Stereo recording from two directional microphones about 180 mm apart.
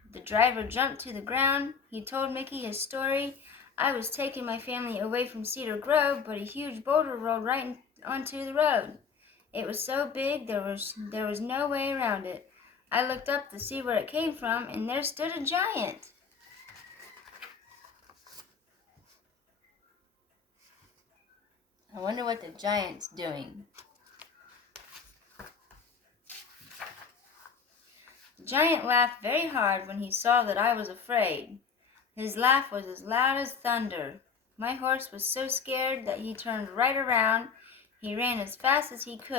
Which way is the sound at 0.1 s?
10° right (ahead or behind).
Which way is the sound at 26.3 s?
10° left (ahead or behind).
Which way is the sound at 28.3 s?
10° right (ahead or behind).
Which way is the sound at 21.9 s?
20° right (ahead or behind).